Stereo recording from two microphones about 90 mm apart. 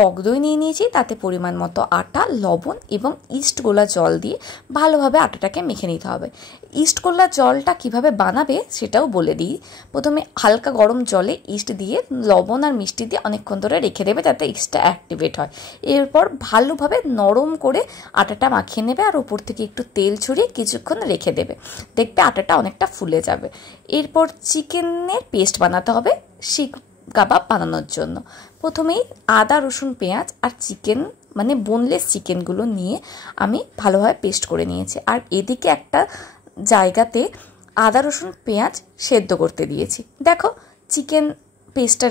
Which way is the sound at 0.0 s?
60° left (ahead or behind).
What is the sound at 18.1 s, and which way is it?
Speech, 50° left (ahead or behind).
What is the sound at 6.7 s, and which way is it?
Speech, 40° left (ahead or behind).